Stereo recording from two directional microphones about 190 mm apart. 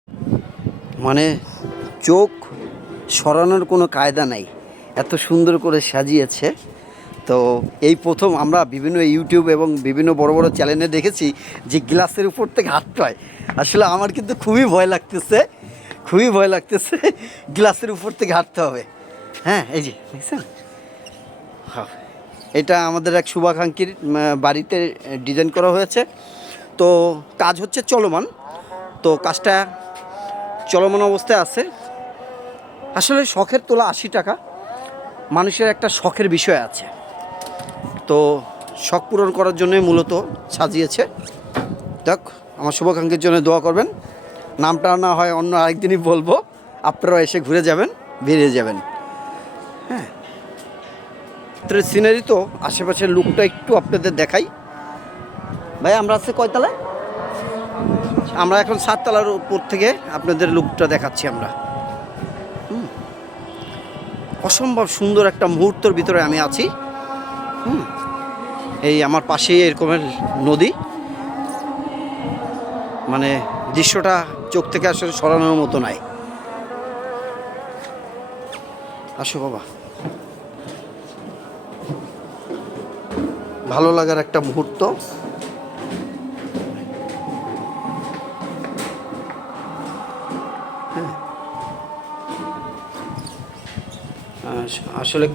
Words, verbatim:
মানে চোখ সরানোর কোনো কায়দা নাই, এত সুন্দর করে সাজিয়েছে। তো এই প্রথম আমরা বিভিন্ন ইউটিউব এবং বিভিন্ন বড় বড় চ্যানেলে দেখেছি যে গ্লাসের উপর থেকে হাঁটতে হয়। আসলে আমার কিন্তু খুবই ভয় লাগতেছে, খুবই ভয় লাগতেছে গ্লাসের উপর থেকে হাঁটতে হবে। হ্যাঁ এই যে দেখছেন, হ্যাঁ এটা আমাদের এক শুভাকাঙ্ক্ষীর বাড়িতে ডিজাইন করা হয়েছে। তো কাজ হচ্ছে চলমান, তো কাজটা চলমান অবস্থায় আছে। আসলে শখের তোলা আশি টাকা, মানুষের একটা শখের বিষয় আছে, তো শখ পূরণ করার জন্যই মূলত সাজিয়েছে। দেখ আমার শুভাকাঙ্ক্ষীর জন্য দোয়া করবেন। নামটা না হয় অন্য আরেকদিনই বলবো, আপনারা এসে ঘুরে যাবেন, বেরিয়ে যাবেন। হ্যাঁ সিনারি তো আশেপাশের লুকটা একটু আপনাদের দেখাই। ভাই আমরা আছে কয়তলায়? আমরা এখন সাততলার উপর থেকে আপনাদের লুকটা দেখাচ্ছি আমরা। হুম অসম্ভব সুন্দর একটা মুহূর্তের ভিতরে আমি আছি। হুম এই আমার পাশেই এরকমের নদী, মানে দৃশ্যটা চোখ থেকে আসলে সরানোর মতো নাই। আসো বাবা, ভালো লাগার একটা মুহূর্ত। আসলে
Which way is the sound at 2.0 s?
15° left (ahead or behind).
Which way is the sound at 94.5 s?
5° left (ahead or behind).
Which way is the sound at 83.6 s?
5° left (ahead or behind).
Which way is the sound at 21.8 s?
Centre (ahead or behind).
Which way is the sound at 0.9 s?
5° left (ahead or behind).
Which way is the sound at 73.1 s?
Centre (ahead or behind).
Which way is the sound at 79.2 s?
5° left (ahead or behind).